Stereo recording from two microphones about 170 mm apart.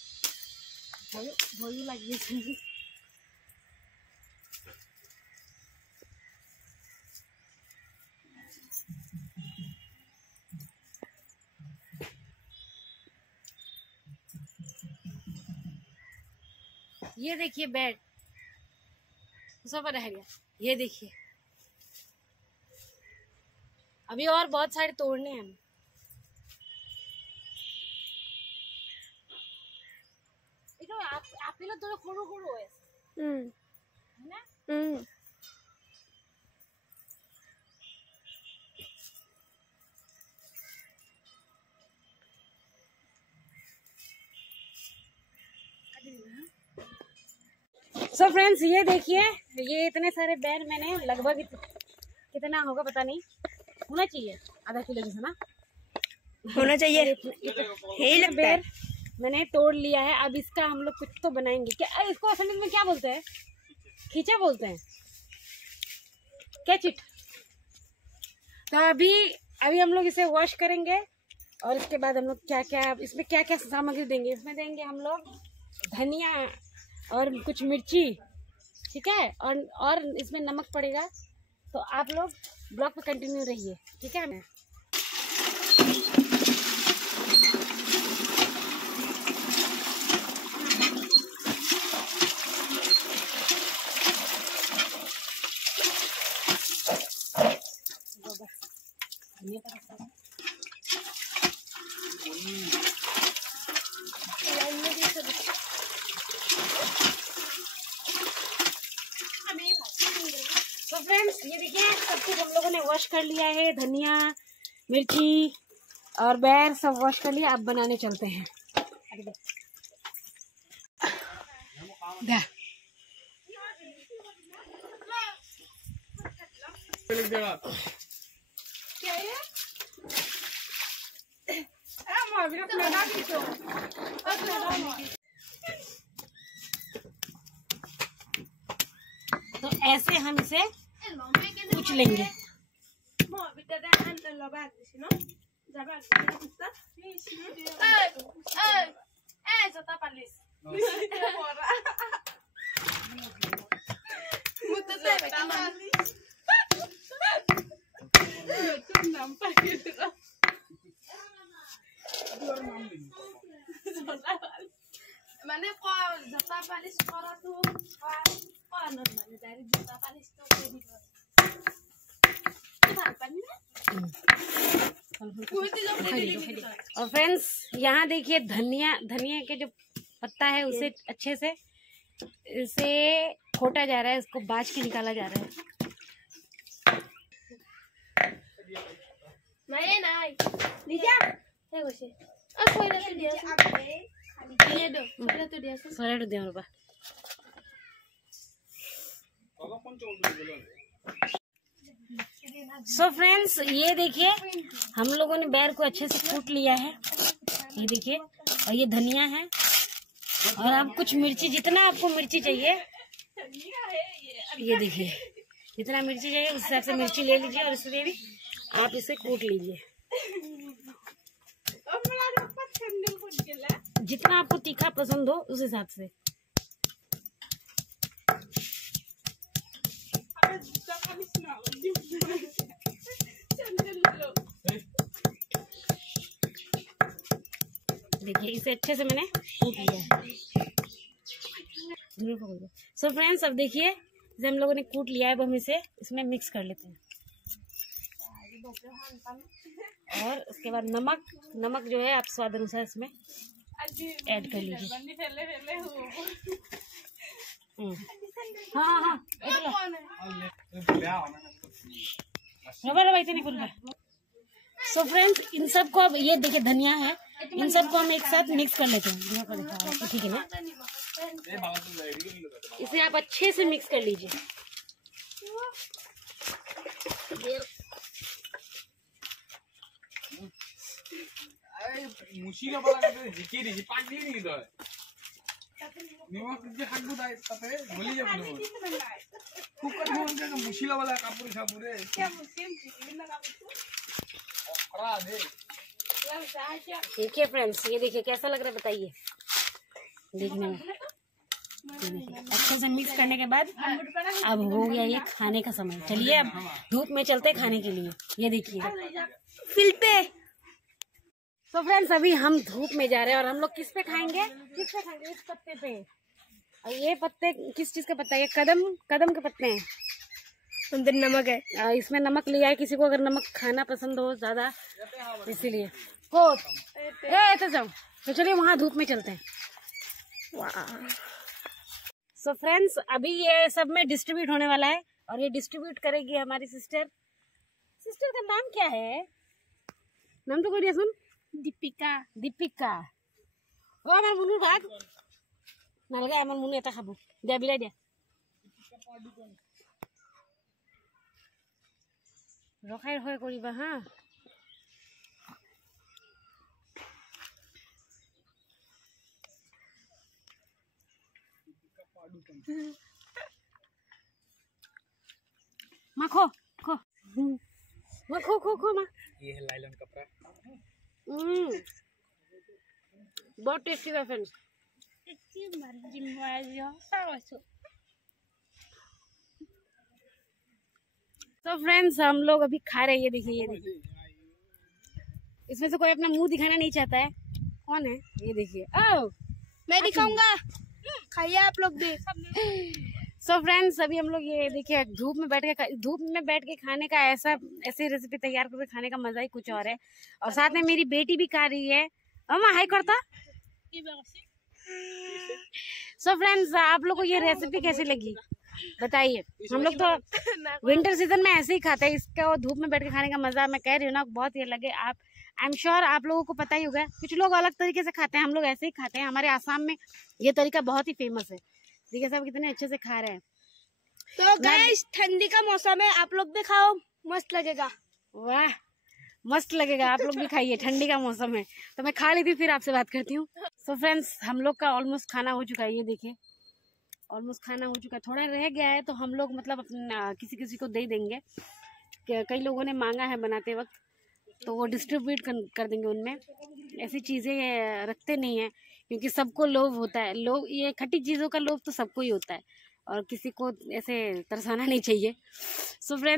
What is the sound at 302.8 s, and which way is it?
Speech, 35° right (ahead or behind).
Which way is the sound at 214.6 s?
45° right (ahead or behind).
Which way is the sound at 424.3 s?
70° right (ahead or behind).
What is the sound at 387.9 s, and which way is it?
Speech, 30° left (ahead or behind).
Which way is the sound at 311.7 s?
15° right (ahead or behind).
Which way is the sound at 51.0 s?
Centre (ahead or behind).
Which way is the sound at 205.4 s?
30° right (ahead or behind).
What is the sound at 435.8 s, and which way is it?
Speech, 20° left (ahead or behind).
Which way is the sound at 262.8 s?
40° right (ahead or behind).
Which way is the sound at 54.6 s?
15° right (ahead or behind).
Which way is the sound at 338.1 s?
35° left (ahead or behind).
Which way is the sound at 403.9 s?
70° right (ahead or behind).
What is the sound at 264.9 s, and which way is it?
Speech, 30° right (ahead or behind).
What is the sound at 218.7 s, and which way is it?
Speech, 35° right (ahead or behind).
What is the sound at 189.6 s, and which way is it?
A child's voice, 30° left (ahead or behind).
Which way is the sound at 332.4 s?
35° right (ahead or behind).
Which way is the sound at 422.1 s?
30° left (ahead or behind).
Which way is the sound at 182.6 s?
5° left (ahead or behind).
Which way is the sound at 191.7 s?
25° left (ahead or behind).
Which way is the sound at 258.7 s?
35° right (ahead or behind).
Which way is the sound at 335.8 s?
20° left (ahead or behind).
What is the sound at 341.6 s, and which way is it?
A child's voice, 60° right (ahead or behind).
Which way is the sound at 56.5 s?
5° left (ahead or behind).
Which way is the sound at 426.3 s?
25° right (ahead or behind).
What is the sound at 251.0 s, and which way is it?
A woman's voice, 35° right (ahead or behind).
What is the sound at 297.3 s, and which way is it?
Speech, 20° right (ahead or behind).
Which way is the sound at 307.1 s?
40° right (ahead or behind).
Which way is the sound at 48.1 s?
5° right (ahead or behind).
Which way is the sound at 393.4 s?
5° left (ahead or behind).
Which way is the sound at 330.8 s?
5° left (ahead or behind).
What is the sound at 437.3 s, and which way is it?
Speech, 55° left (ahead or behind).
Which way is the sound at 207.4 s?
10° left (ahead or behind).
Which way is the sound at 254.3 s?
35° right (ahead or behind).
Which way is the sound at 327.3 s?
5° left (ahead or behind).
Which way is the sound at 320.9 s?
10° left (ahead or behind).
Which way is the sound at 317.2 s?
10° right (ahead or behind).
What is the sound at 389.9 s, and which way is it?
Speech, 30° right (ahead or behind).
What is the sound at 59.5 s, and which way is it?
A woman's voice, 30° right (ahead or behind).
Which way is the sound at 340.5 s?
15° left (ahead or behind).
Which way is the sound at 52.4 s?
15° right (ahead or behind).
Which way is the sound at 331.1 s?
20° left (ahead or behind).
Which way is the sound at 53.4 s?
5° right (ahead or behind).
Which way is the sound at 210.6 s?
30° right (ahead or behind).